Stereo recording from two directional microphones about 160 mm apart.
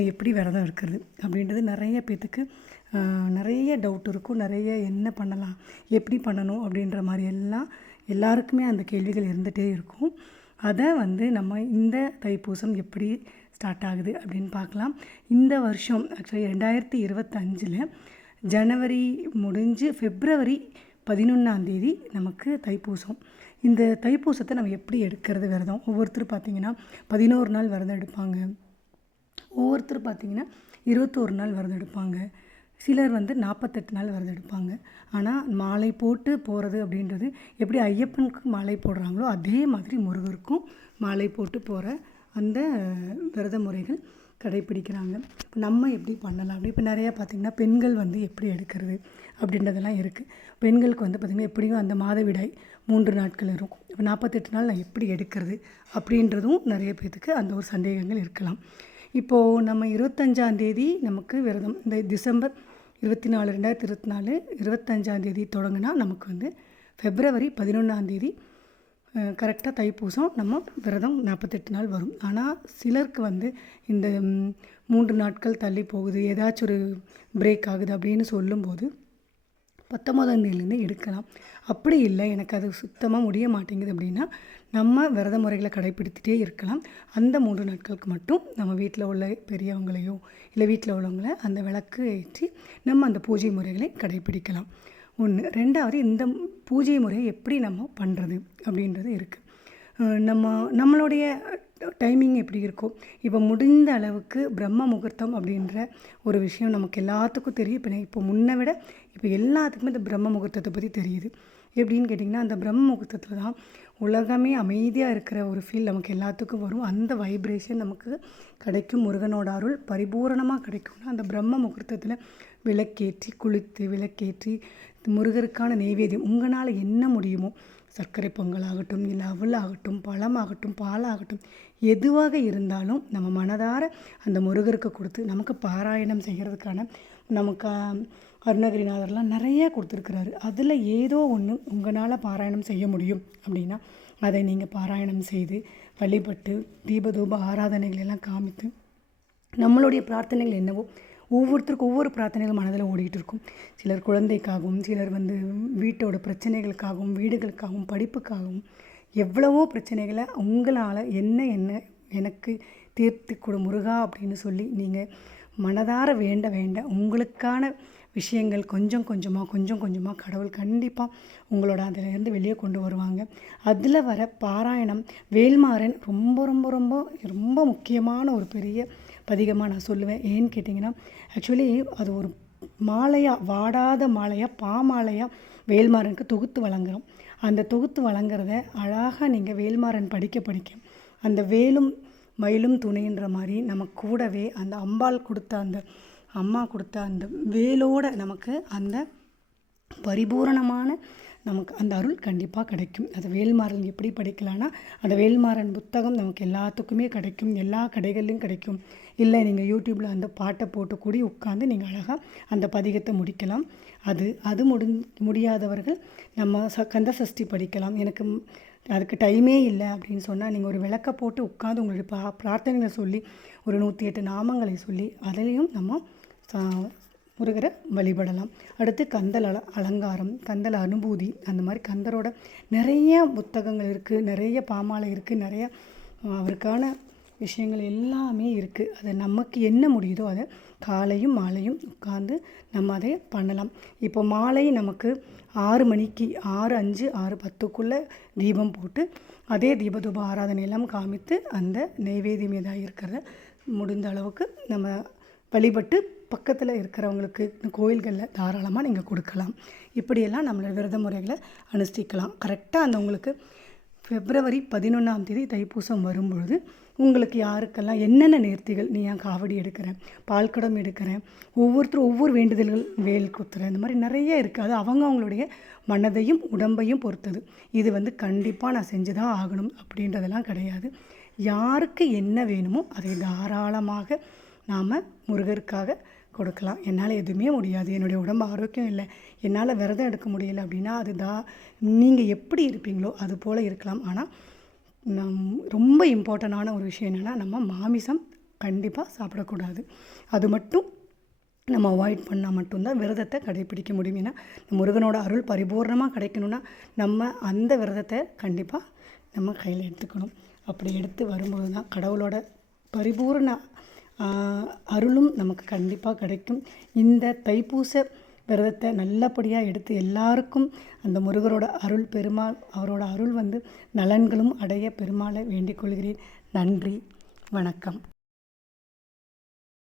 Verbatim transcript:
எப்படி விரதம் இருக்கிறது அப்படின்றது நிறைய பேத்துக்கு நிறைய டவுட் இருக்கும். நிறைய என்ன பண்ணலாம், எப்படி பண்ணணும் அப்படின்ற மாதிரி எல்லாம் எல்லாருக்குமே அந்த கேள்விகள் இருந்துகிட்டே இருக்கும். அதை வந்து நம்ம இந்த தைப்பூசம் எப்படி ஸ்டார்ட் ஆகுது அப்படின்னு பார்க்கலாம். இந்த வருஷம் ஆக்சுவலி ரெண்டாயிரத்தி இருபத்தஞ்சில் ஜனவரி முடிஞ்சு பிப்ரவரி பதினொன்றாந்தேதி நமக்கு தைப்பூசம். இந்த தைப்பூசத்தை நம்ம எப்படி எடுக்கிறது விரதம், ஒவ்வொருத்தர் பார்த்திங்கன்னா பதினோரு நாள் விரதம் எடுப்பாங்க, ஒவ்வொருத்தர் பார்த்திங்கன்னா இருபத்தோரு நாள் விரதம் எடுப்பாங்க, சிலர் வந்து நாற்பத்தெட்டு நாள் விரதம் எடுப்பாங்க. ஆனால் மாலை போட்டு போகிறது அப்படின்றது எப்படி ஐயப்பனுக்கு மாலை போடுறாங்களோ அதே மாதிரி முருகருக்கும் மாலை போட்டு போகிற அந்த விரத முறைகள் கடைப்பிடிக்கிறாங்க. இப்போ நம்ம எப்படி பண்ணலாம் அப்படி இப்போ நிறையா பார்த்திங்கன்னா பெண்கள் வந்து எப்படி எடுக்கிறது அப்படின்றதெல்லாம் இருக்குது. பெண்களுக்கு வந்து பார்த்திங்கன்னா எப்படியும் அந்த மாதவிடாய் மூன்று நாட்கள் இருக்கும். இப்போ நாற்பத்தெட்டு நாள் நான் எப்படி எடுக்கிறது அப்படின்றதும் நிறைய பேர்த்துக்கு அந்த ஒரு சந்தேகங்கள் இருக்கலாம். இப்போது நம்ம இருபத்தஞ்சாந்தேதி நமக்கு விரதம், இந்த டிசம்பர் இருபத்தி நாலு ரெண்டாயிரத்தி இருபத்தி நாலு இருபத்தஞ்சாந்தேதி தொடங்கினா நமக்கு வந்து பிப்ரவரி பதினொன்றாந்தேதி கரெக்டாக தைப்பூசம் நம்ம விரதம் நாற்பத்தெட்டு நாள் வரும். ஆனால் சிலருக்கு வந்து இந்த மூன்று நாட்கள் தள்ளி போகுது, ஏதாச்சும் ஒரு பிரேக் ஆகுது அப்படின்னு சொல்லும்போது பத்தொம்போதாந்தேதியிலேருந்து எடுக்கலாம். அப்படி இல்லை எனக்கு அது சுத்தமாக முடிய மாட்டேங்குது அப்படின்னா நம்ம விரத முறைகளை கடைப்பிடித்துட்டே இருக்கலாம். அந்த மூன்று நாட்களுக்கு மட்டும் நம்ம வீட்டில் உள்ள பெரியவங்களையோ இல்லை வீட்டில் உள்ளவங்கள அந்த விளக்கு ஏற்றி நம்ம அந்த பூஜை முறைகளை கடைப்பிடிக்கலாம். ஒன்று. ரெண்டாவது, இந்த பூஜை முறையை எப்படி நம்ம பண்ணுறது அப்படின்றது இருக்குது. நம்ம நம்மளுடைய டைமிங் எப்படி இருக்கும், இப்போ முடிந்த அளவுக்கு பிரம்ம முகூர்த்தம் அப்படின்ற ஒரு விஷயம் நமக்கு எல்லாத்துக்கும் தெரியும். இப்போ இப்போ முன்னை விட இப்போ எல்லாத்துக்குமே இந்த பிரம்ம முகூர்த்தத்தை பற்றி தெரியுது. எப்படின்னு கேட்டிங்கன்னா அந்த பிரம்ம முகூர்த்தத்தில் தான் உலகமே அமைதியாக இருக்கிற ஒரு ஃபீல் நமக்கு எல்லாத்துக்கும் வரும். அந்த வைப்ரேஷன் நமக்கு கிடைக்கும். முருகனோட அருள் பரிபூரணமாக கிடைக்கும்னா அந்த பிரம்ம முகூர்த்தத்தில் விளக்கேற்றி குளித்து விளக்கேற்றி முருகருக்கான நெய்வேத்தியம் உங்களால் என்ன முடியுமோ, சர்க்கரை பொங்கலாகட்டும் இல்லை அவலாகட்டும் பழமாகட்டும் பாலாகட்டும் எதுவாக இருந்தாலும் நம்ம மனதார அந்த முருகருக்கு கொடுத்து நமக்கு பாராயணம் செய்கிறதுக்கான நமக்கு அருணகிரிநாதர்லாம் நிறையா கொடுத்துருக்குறாரு. அதில் ஏதோ ஒன்று உங்களால் பாராயணம் செய்ய முடியும் அப்படின்னா அதை நீங்கள் பாராயணம் செய்து வழிபட்டு தீபதூப ஆராதனைகளெல்லாம் காமித்து நம்மளுடைய பிரார்த்தனைகள் என்னவோ, ஒவ்வொருத்தருக்கும் ஒவ்வொரு பிரார்த்தனைகள் மனதில் ஓடிக்கிட்டு இருக்கும். சிலர் குழந்தைக்காகவும், சிலர் வந்து வீட்டோட பிரச்சனைகளுக்காகவும், வீடுகளுக்காகவும், படிப்புக்காகவும் எவ்வளவோ பிரச்சனைகளை உங்களால் என்ன என்ன எனக்கு தீர்த்து கொடு முருகா அப்படின்னு சொல்லி நீங்கள் மனதார வேண்ட வேண்ட உங்களுக்கான விஷயங்கள் கொஞ்சம் கொஞ்சமாக கொஞ்சம் கொஞ்சமாக கடவுள் கண்டிப்பாக உங்களோட அதிலேருந்து வெளியே கொண்டு வருவாங்க. அதில் வர பாராயணம் வேல்மாறன் ரொம்ப ரொம்ப ரொம்ப ரொம்ப முக்கியமான ஒரு பெரிய பதிகமாக நான் சொல்லுவேன். ஏன்னு கேட்டிங்கன்னா ஆக்சுவலி அது ஒரு மாலையாக, வாடாத மாலையாக, பாமாலையாக வேல்மாறனுக்கு தொகுத்து வழங்குகிறோம். அந்த தொகுத்து வழங்குறத அழகாக நீங்கள் வேல்மாறன் படிக்க படிக்க அந்த வேலும் மயிலும் துணைன்ற மாதிரி நம்ம கூடவே அந்த அம்பாள் கொடுத்த அந்த அம்மா கொடுத்த அந்த வேலோடு நமக்கு அந்த பரிபூரணமான நமக்கு அந்த அருள் கண்டிப்பாக கிடைக்கும். அது வேல்மாறன் எப்படி படிக்கலான்னா, அந்த வேல்மாறன் புத்தகம் நமக்கு எல்லாத்துக்குமே கிடைக்கும், எல்லா கடைகள்லையும் கிடைக்கும். இல்லை நீங்கள் யூடியூப்பில் அந்த பாட்டை போட்டு கூடி உட்காந்து நீங்கள் அழகாக அந்த பதிகத்தை முடிக்கலாம். அது அது முடி முடியாதவர்கள் நம்ம ச கந்த சஷ்டி படிக்கலாம். எனக்கு அதுக்கு டைமே இல்லை அப்படின்னு சொன்னால் நீங்கள் ஒரு விளக்க போட்டு உட்காந்து உங்களுடைய பா பிரார்த்தனைகளை சொல்லி ஒரு நூற்றி எட்டு நாமங்களை சொல்லி அதிலையும் நம்ம முருகரை வழிபடலாம். அடுத்து கந்தல் அல அலங்காரம், கந்தல் அனுபூதி, அந்த மாதிரி கந்தரோட நிறைய புத்தகங்கள் இருக்குது, நிறைய பாமாலை இருக்குது, நிறைய அவருக்கான விஷயங்கள் எல்லாமே இருக்குது. அதை நமக்கு என்ன முடியுதோ அதை காலையும் மாலையும் உட்காந்து நம்ம அதை பண்ணலாம். இப்போ மாலை நமக்கு ஆறு மணிக்கு ஆறு அஞ்சு ஆறு பத்துக்குள்ளே தீபம் போட்டு அதே தீபதூப ஆராதனை எல்லாம் காமித்து அந்த நெய்வேத்தியம் ஏதாவது இருக்கிறத முடிந்த அளவுக்கு நம்ம வழிபட்டு பக்கத்தில் இருக்கிறவங்களுக்கு கோயில்களில் தாராளமாக நீங்கள் கொடுக்கலாம். இப்படியெல்லாம் நம்மளோட விரத முறைகளை அனுஷ்டிக்கலாம். கரெக்டாக அந்த உங்களுக்கு பிப்ரவரி பதினொன்றாம் தேதி தைப்பூசம் வரும்பொழுது உங்களுக்கு யாருக்கெல்லாம் என்னென்ன நேர்த்திகள், நீ ஏன் காவடி எடுக்கிறேன், பால்குடம் எடுக்கிறேன், ஒவ்வொருத்தரும் ஒவ்வொரு வேண்டுதல்கள், வேல் குத்துறேன், இந்த மாதிரி நிறைய இருக்குது. அது அவங்க அவங்களுடைய மனதையும் உடம்பையும் பொறுத்தது. இது வந்து கண்டிப்பாக நான் செஞ்சு தான் ஆகணும் அப்படின்றதெல்லாம் கிடையாது. யாருக்கு என்ன வேணுமோ அதை தாராளமாக நாம் முருகருக்காக கொடுக்கலாம். என்னால் எதுவுமே முடியாது, என்னுடைய உடம்பு ஆரோக்கியம் இல்லை, என்னால் விரதம் எடுக்க முடியல அப்படின்னா அது தான் நீங்கள் எப்படி இருப்பீங்களோ அது போல் இருக்கலாம். ஆனால் நம் ரொம்ப இம்பார்ட்டண்டான ஒரு விஷயம் என்னென்னா, நம்ம மாமிசம் கண்டிப்பாக சாப்பிடக்கூடாது. அது மட்டும் நம்ம அவாய்ட் பண்ணால் மட்டும்தான் விரதத்தை கடைப்பிடிக்க முடியும். ஏன்னா முருகனோட அருள் பரிபூர்ணமாக கிடைக்கணும்னா நம்ம அந்த விரதத்தை கண்டிப்பாக நம்ம கையில் எடுத்துக்கணும். அப்படி எடுத்து வரும்போது தான் கடவுளோட பரிபூர்ண அருளும் நமக்கு கண்டிப்பாக கிடைக்கும். இந்த தைப்பூச விரதத்தை நல்லபடியாக எடுத்து எல்லாருக்கும் அந்த முருகரோட அருள், பெருமாள் அவரோட அருள் வந்து நலன்களும் அடைய பெருமாளை வேண்டிக் கொள்கிறேன். நன்றி, வணக்கம்.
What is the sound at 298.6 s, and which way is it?
Speech, 15° left (ahead or behind).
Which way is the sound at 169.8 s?
10° left (ahead or behind).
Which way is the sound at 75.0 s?
25° left (ahead or behind).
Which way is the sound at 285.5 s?
5° left (ahead or behind).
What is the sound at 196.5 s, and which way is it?
Speech, 10° right (ahead or behind).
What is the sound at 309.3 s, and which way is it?
A woman's voice, 20° left (ahead or behind).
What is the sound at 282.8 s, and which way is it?
Speech, 5° left (ahead or behind).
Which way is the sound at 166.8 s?
5° right (ahead or behind).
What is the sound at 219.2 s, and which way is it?
A woman's voice, 25° left (ahead or behind).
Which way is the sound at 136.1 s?
20° left (ahead or behind).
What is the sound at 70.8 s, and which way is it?
Speech, 40° left (ahead or behind).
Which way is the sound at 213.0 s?
30° left (ahead or behind).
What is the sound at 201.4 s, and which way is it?
A woman's voice, 25° left (ahead or behind).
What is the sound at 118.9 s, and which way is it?
Speech, 10° left (ahead or behind).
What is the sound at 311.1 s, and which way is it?
A woman's voice, 20° left (ahead or behind).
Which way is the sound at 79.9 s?
25° left (ahead or behind).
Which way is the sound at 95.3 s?
15° left (ahead or behind).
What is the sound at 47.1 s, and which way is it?
A woman's voice, 20° left (ahead or behind).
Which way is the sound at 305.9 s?
Centre (ahead or behind).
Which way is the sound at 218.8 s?
45° left (ahead or behind).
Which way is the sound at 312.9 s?
40° left (ahead or behind).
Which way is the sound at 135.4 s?
40° left (ahead or behind).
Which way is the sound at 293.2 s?
15° left (ahead or behind).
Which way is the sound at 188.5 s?
30° left (ahead or behind).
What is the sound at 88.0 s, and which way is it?
Speech, 15° left (ahead or behind).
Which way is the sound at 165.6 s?
20° left (ahead or behind).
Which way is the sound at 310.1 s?
40° left (ahead or behind).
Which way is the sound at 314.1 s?
25° left (ahead or behind).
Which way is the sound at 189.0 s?
30° left (ahead or behind).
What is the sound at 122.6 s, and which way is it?
Speech, 20° left (ahead or behind).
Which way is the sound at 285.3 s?
20° left (ahead or behind).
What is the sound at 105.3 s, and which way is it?
Speech, 15° left (ahead or behind).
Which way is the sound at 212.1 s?
35° left (ahead or behind).